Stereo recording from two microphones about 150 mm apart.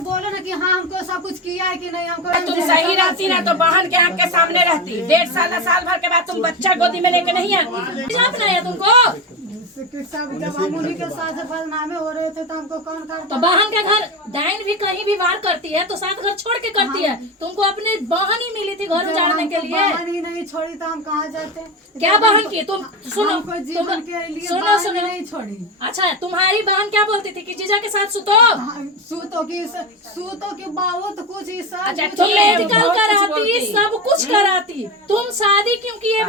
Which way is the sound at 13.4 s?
35° right (ahead or behind).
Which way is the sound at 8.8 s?
40° right (ahead or behind).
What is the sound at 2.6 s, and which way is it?
A woman's voice, 20° right (ahead or behind).